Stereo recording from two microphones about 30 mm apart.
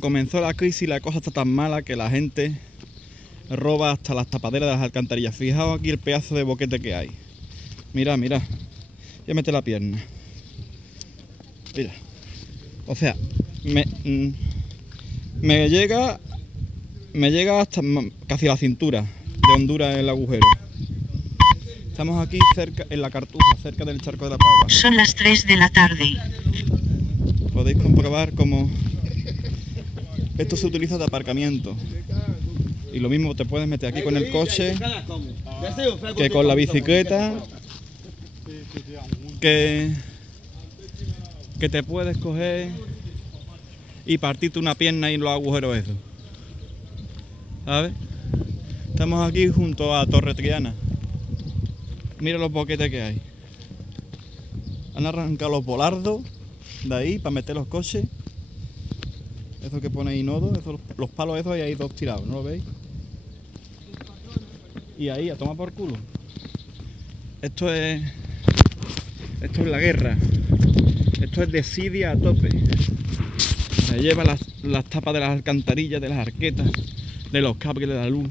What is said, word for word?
Comenzó la crisis y la cosa está tan mala que la gente roba hasta las tapaderas de las alcantarillas. Fijaos aquí el pedazo de boquete que hay. Mira, mira. Voy a meter la pierna. Mira. O sea, me, me llega me llega hasta casi la cintura de hondura el agujero. Estamos aquí cerca, en la Cartuja, cerca del charco de la Pava. Son las tres de la tarde. Podéis comprobar cómo esto se utiliza de aparcamiento. Y lo mismo te puedes meter aquí con el coche, que con la bicicleta, que, que te puedes coger y partirte una pierna ahí en los agujeros esos. ¿Sabes? Estamos aquí junto a Torre Triana. Mira los boquetes que hay. Han arrancado los volardos de ahí para meter los coches. Eso que pone ahí nodo, esos, los palos esos y ahí dos tirados, ¿no lo veis? Y ahí a tomar por culo. Esto es. Esto es la guerra. Esto es desidia a tope. Se lleva las, las tapas de las alcantarillas, de las arquetas, de los cables de la luz.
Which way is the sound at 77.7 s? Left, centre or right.
Centre.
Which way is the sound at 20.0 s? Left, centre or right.
Centre.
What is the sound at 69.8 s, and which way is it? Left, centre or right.
Speech, left.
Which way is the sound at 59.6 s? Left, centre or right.
Left.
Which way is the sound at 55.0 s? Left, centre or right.
Left.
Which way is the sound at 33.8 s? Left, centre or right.
Left.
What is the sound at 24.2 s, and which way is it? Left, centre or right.
Speech, left.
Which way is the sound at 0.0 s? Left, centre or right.
Left.